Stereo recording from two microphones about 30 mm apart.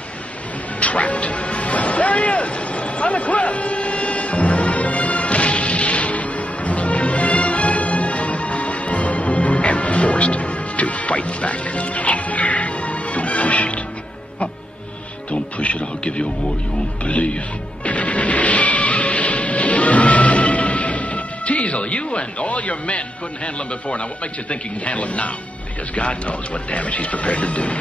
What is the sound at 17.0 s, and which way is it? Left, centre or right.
Music, left.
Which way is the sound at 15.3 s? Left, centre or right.
Left.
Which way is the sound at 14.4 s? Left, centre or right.
Left.